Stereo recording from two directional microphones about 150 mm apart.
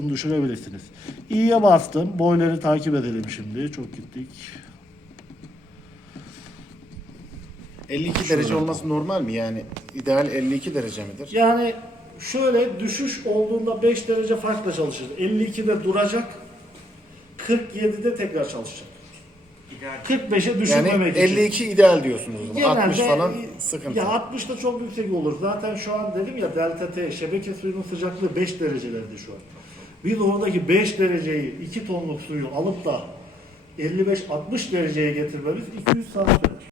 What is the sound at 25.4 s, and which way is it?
A man's voice, 85° right.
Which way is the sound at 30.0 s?
80° right.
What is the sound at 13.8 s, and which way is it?
A man's voice, 70° right (ahead or behind).